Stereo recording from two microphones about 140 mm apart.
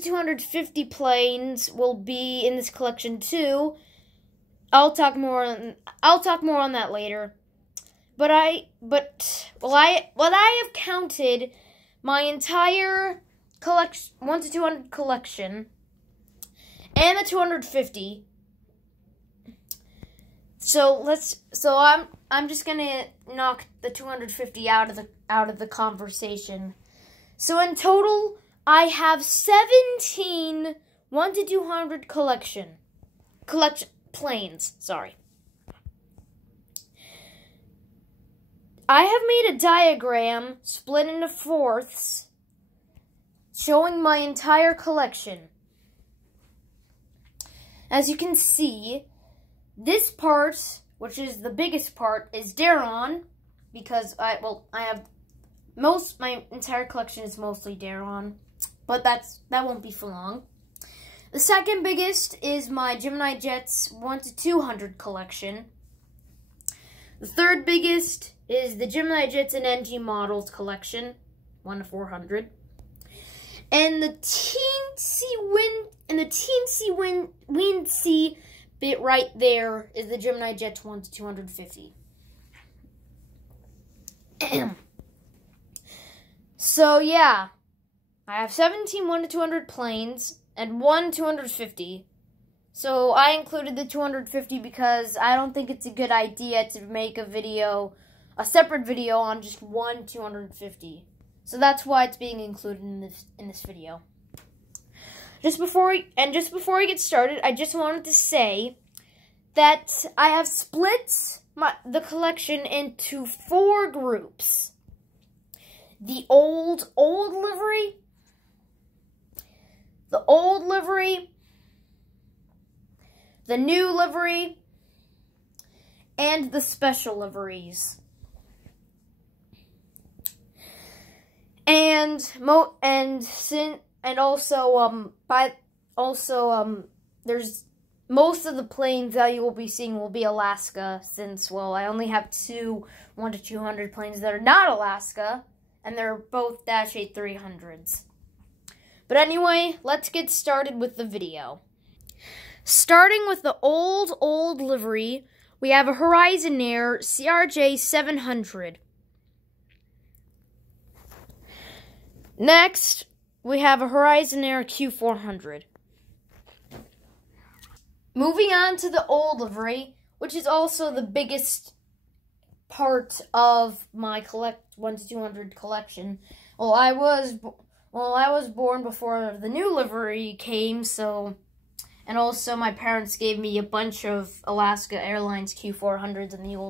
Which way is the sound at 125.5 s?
5° right (ahead or behind).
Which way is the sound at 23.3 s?
10° right (ahead or behind).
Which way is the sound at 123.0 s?
10° right (ahead or behind).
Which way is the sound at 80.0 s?
20° right (ahead or behind).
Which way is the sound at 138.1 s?
5° right (ahead or behind).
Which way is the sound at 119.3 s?
10° right (ahead or behind).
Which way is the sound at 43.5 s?
20° right (ahead or behind).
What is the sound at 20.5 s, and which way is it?
A woman's voice, 15° right (ahead or behind).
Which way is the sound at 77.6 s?
15° right (ahead or behind).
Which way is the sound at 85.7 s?
15° right (ahead or behind).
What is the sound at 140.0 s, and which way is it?
A woman's voice, 5° right (ahead or behind).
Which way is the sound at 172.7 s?
15° right (ahead or behind).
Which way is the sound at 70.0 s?
10° right (ahead or behind).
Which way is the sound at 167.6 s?
Centre (ahead or behind).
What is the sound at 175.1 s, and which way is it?
A woman's voice, 25° right (ahead or behind).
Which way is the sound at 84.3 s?
10° right (ahead or behind).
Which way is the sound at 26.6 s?
25° right (ahead or behind).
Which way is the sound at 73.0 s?
20° right (ahead or behind).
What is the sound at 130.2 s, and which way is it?
Speech, 10° right (ahead or behind).